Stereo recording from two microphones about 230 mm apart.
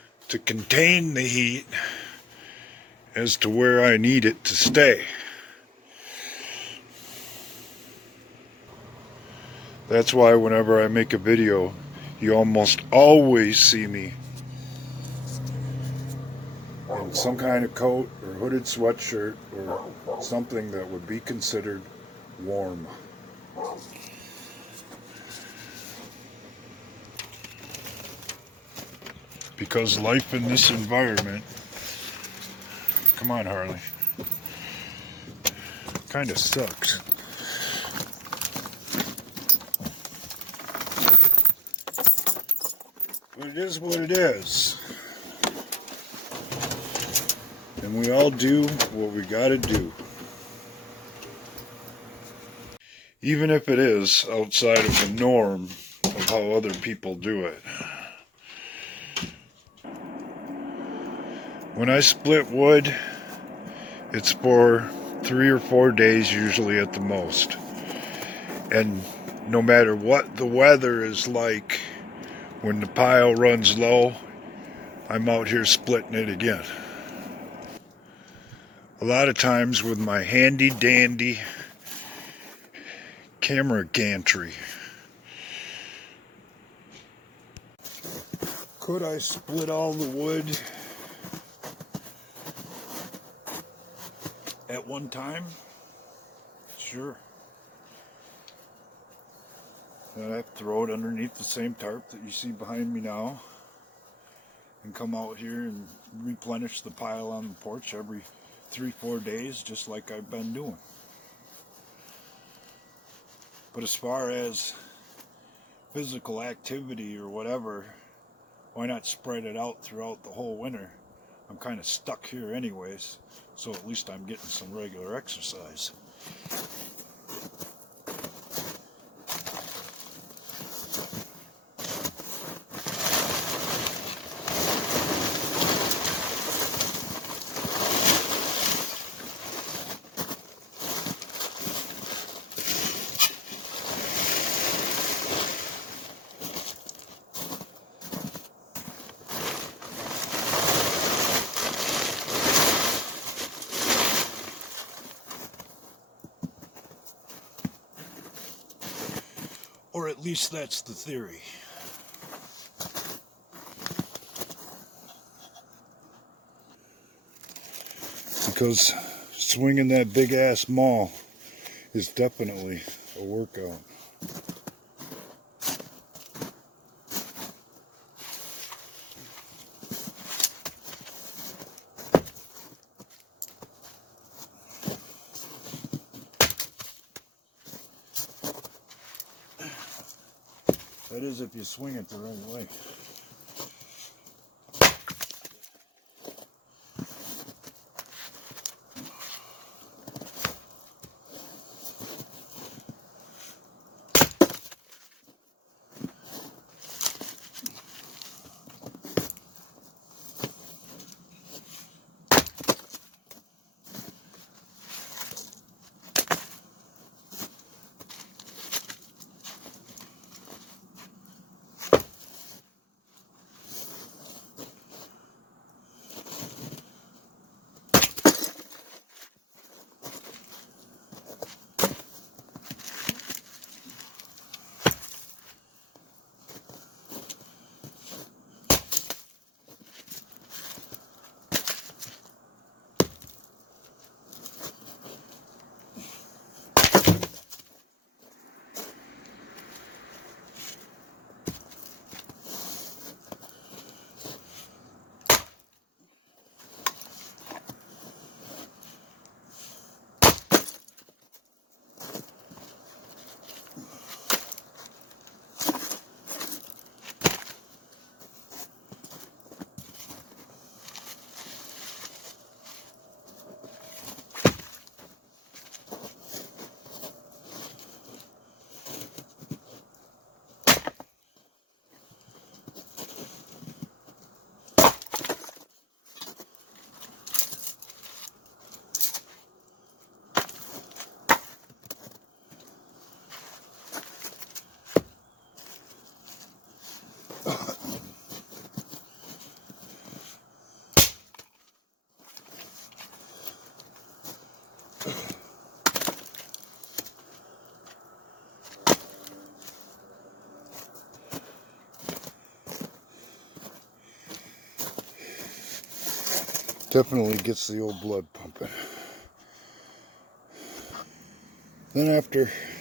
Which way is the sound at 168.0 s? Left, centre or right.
Centre.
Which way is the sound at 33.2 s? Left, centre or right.
Centre.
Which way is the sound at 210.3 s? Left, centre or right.
Centre.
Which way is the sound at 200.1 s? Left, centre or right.
Centre.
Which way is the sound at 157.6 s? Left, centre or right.
Centre.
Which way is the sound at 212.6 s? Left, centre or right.
Centre.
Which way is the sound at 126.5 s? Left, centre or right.
Centre.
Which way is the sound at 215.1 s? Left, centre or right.
Centre.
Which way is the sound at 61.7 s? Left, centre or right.
Centre.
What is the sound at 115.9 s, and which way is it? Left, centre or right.
Speech, centre.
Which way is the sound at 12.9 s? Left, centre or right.
Centre.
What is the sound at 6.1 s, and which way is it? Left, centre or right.
Rub, centre.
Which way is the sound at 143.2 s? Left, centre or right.
Left.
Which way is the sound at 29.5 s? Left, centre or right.
Centre.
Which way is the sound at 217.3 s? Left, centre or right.
Centre.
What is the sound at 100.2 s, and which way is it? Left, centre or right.
Speech, centre.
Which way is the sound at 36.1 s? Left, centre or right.
Centre.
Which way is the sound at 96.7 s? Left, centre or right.
Centre.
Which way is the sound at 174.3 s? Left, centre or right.
Centre.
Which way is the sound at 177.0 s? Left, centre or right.
Centre.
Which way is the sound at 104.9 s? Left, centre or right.
Centre.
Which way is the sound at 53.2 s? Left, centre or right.
Centre.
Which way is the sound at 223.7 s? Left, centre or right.
Centre.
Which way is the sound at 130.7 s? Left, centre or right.
Centre.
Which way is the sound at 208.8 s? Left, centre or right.
Centre.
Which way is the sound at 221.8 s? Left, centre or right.
Centre.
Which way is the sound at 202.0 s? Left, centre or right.
Centre.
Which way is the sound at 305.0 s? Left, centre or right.
Centre.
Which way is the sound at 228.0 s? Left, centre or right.
Centre.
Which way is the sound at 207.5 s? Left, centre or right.
Centre.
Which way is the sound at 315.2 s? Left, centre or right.
Right.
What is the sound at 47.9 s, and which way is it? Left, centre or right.
Speech, centre.